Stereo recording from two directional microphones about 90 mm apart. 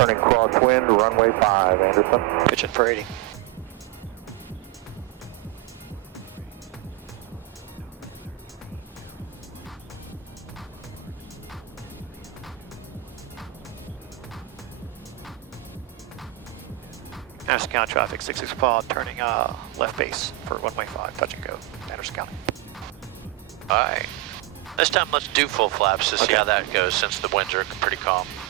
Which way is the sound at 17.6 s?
10° left (ahead or behind).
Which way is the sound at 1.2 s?
20° left (ahead or behind).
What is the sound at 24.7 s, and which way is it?
Speech, 10° left (ahead or behind).